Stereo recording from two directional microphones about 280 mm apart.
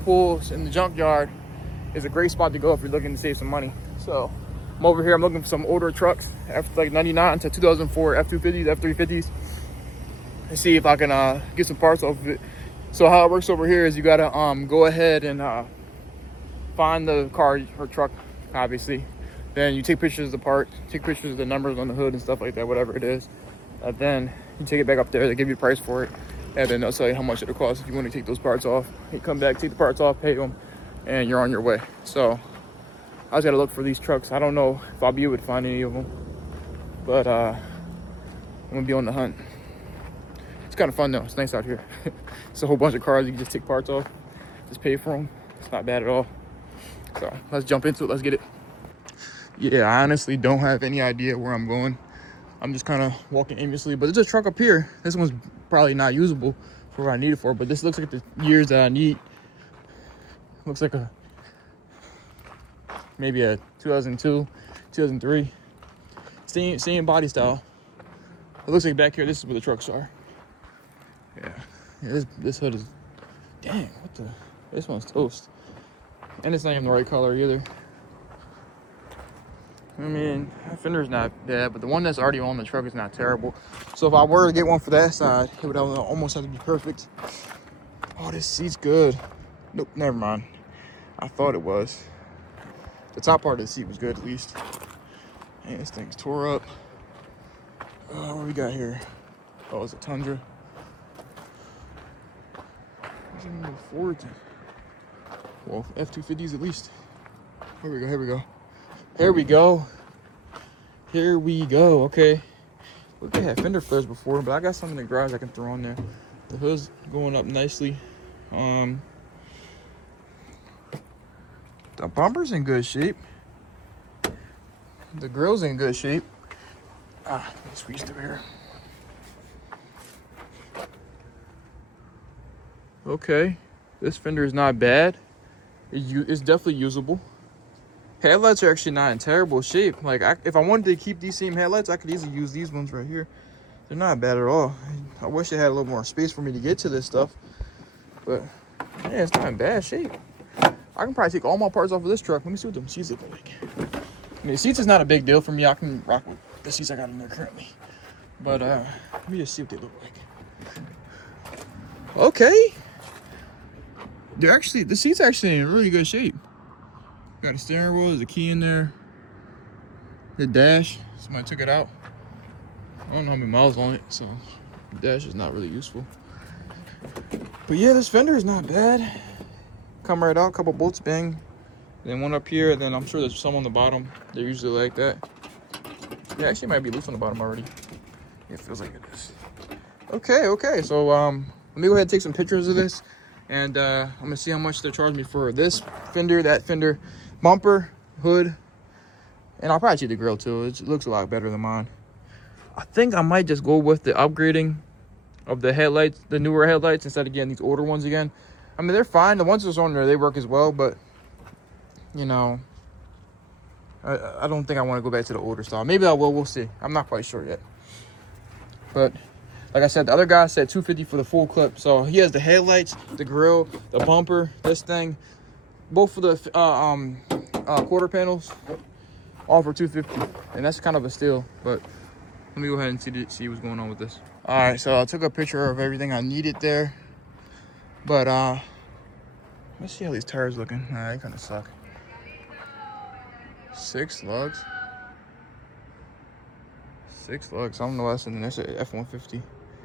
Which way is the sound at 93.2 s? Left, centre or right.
Centre.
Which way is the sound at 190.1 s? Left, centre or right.
Centre.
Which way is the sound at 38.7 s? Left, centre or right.
Centre.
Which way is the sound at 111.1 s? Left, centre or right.
Right.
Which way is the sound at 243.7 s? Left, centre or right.
Centre.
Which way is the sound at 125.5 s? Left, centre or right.
Right.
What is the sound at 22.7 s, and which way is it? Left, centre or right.
Speech, centre.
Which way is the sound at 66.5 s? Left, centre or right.
Right.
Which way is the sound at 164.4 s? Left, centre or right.
Right.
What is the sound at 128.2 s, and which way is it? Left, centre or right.
Speech, centre.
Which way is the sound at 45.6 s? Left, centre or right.
Centre.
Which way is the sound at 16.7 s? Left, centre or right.
Centre.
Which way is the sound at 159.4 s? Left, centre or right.
Centre.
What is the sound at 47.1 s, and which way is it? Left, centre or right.
Speech, centre.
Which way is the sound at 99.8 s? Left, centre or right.
Right.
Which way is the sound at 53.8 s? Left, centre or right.
Centre.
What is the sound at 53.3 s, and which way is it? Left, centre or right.
Speech, right.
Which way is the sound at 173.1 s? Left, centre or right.
Right.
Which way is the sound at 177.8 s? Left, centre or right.
Right.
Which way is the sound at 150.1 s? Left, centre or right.
Centre.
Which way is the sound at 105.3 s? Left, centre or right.
Centre.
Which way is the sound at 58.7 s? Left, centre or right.
Right.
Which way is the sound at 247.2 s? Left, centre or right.
Centre.